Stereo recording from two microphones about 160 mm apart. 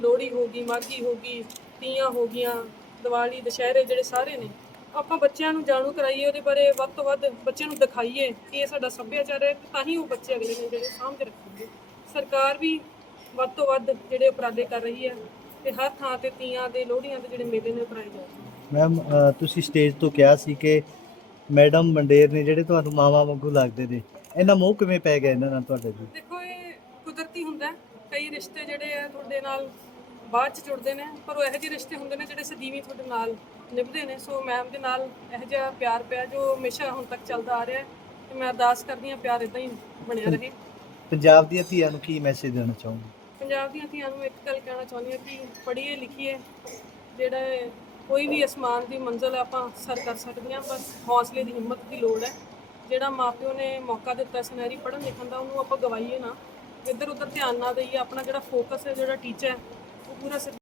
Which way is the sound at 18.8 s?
55° left (ahead or behind).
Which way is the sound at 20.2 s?
60° left (ahead or behind).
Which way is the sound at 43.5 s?
Centre (ahead or behind).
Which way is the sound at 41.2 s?
75° left (ahead or behind).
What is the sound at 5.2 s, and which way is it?
Speech, 5° right (ahead or behind).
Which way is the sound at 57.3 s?
Centre (ahead or behind).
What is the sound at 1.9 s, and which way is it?
Speech, 5° right (ahead or behind).